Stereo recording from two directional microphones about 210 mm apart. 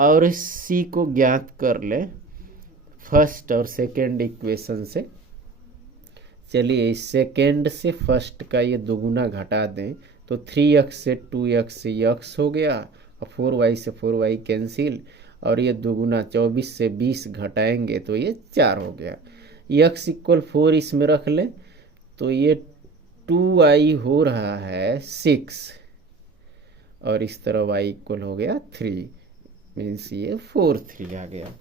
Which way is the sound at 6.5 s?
55° right (ahead or behind).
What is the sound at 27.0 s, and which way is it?
Speech, 55° right (ahead or behind).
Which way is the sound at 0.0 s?
40° right (ahead or behind).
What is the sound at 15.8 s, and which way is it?
Speech, 55° right (ahead or behind).